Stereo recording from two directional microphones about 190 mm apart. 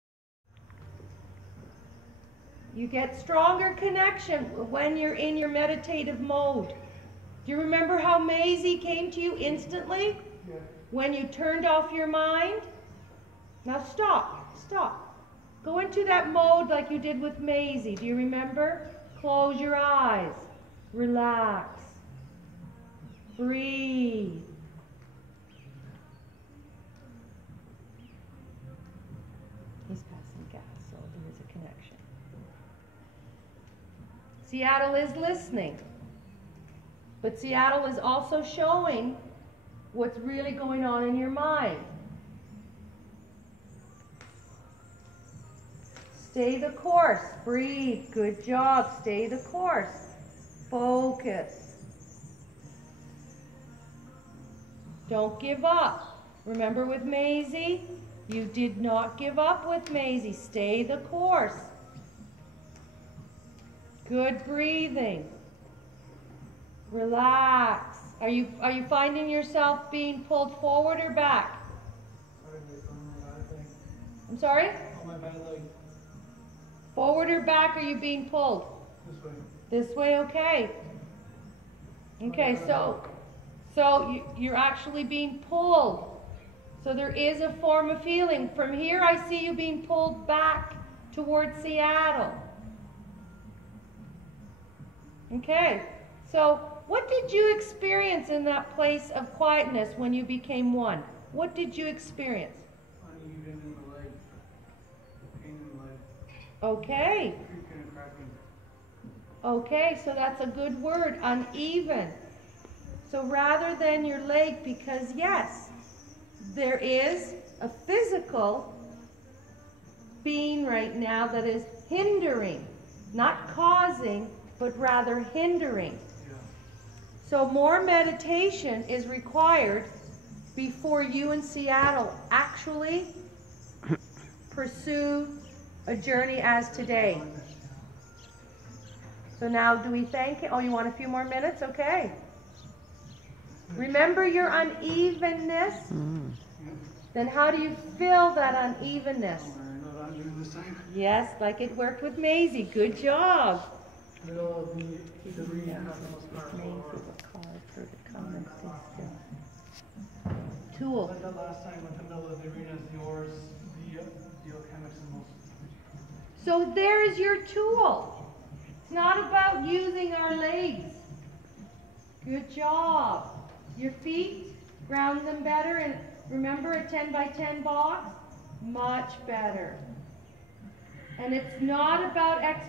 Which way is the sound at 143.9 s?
10° right (ahead or behind).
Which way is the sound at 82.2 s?
35° right (ahead or behind).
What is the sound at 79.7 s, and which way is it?
A woman's voice, 35° right (ahead or behind).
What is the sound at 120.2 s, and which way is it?
A woman's voice, 30° right (ahead or behind).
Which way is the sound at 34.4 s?
35° right (ahead or behind).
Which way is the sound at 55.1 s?
35° right (ahead or behind).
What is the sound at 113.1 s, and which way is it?
A woman's voice, 30° right (ahead or behind).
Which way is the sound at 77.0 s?
35° right (ahead or behind).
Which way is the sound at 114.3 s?
30° right (ahead or behind).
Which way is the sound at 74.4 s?
35° right (ahead or behind).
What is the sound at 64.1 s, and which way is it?
A woman's voice, 35° right (ahead or behind).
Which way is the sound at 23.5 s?
35° right (ahead or behind).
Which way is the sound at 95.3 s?
35° right (ahead or behind).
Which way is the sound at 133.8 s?
Centre (ahead or behind).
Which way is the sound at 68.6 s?
35° right (ahead or behind).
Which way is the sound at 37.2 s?
30° right (ahead or behind).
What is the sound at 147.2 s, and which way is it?
A woman's voice, 20° right (ahead or behind).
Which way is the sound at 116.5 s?
30° right (ahead or behind).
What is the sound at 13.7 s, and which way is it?
A woman's voice, 35° right (ahead or behind).